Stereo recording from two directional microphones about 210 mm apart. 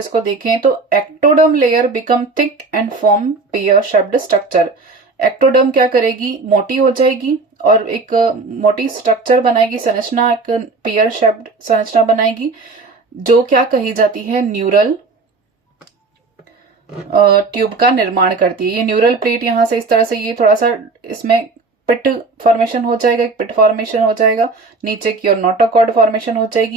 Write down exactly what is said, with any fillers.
इसको देखें तो ectoderm layer become thick and form pear shaped structure. Ectoderm क्या करेगी, मोटी हो जाएगी और एक मोटी स्ट्रक्चर बनाएगी, संरचना, एक पेयर शेप्ड संरचना बनाएगी, जो क्या कही जाती है, न्यूरल ट्यूब का निर्माण करती है। ये न्यूरल प्लेट यहां से इस तरह से ये थोड़ा सा इसमें पिट फॉर्मेशन हो जाएगा, एक पिट फॉर्मेशन हो जाएगा, नीचे की ओर नोटोकॉर्ड फॉर्मेशन हो जाएगी।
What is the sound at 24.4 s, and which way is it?
Speech, 40° right (ahead or behind).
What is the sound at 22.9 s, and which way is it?
Speech, 40° right (ahead or behind).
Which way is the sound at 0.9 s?
40° right (ahead or behind).